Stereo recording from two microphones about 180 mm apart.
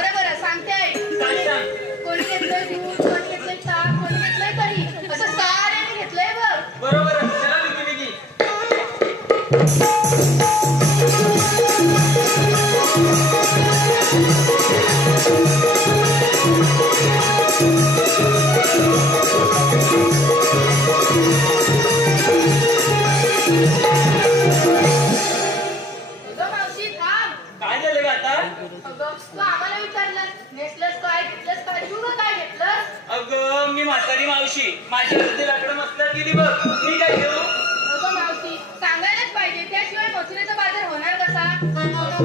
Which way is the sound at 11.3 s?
20° left (ahead or behind).